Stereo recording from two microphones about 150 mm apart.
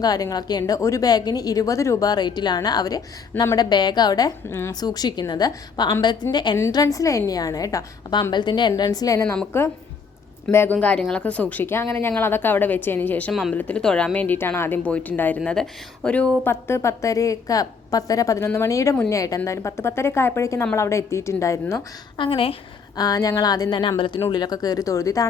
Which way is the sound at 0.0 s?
25° left (ahead or behind).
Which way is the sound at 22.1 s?
35° left (ahead or behind).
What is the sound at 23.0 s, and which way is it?
A woman's voice, 25° left (ahead or behind).